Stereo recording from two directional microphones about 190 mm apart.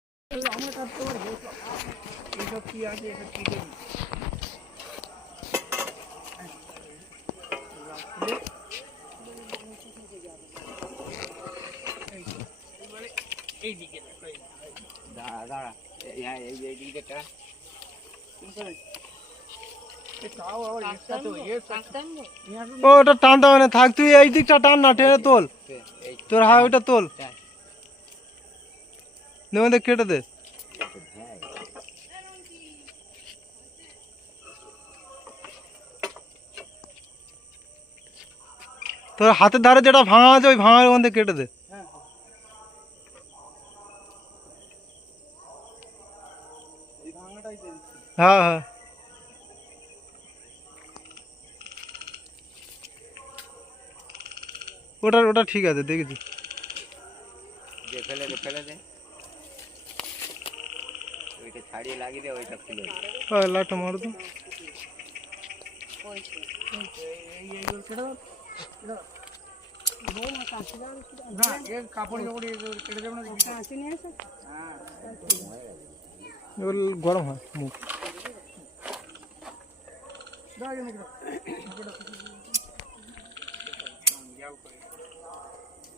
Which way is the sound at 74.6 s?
20° right (ahead or behind).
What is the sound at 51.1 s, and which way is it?
Frog, 55° right (ahead or behind).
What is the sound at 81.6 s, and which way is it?
Speech, 65° right (ahead or behind).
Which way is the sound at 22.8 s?
Centre (ahead or behind).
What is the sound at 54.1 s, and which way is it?
Frog, 55° right (ahead or behind).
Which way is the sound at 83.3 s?
75° right (ahead or behind).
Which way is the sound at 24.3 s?
15° left (ahead or behind).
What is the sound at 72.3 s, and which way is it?
Speech, 65° right (ahead or behind).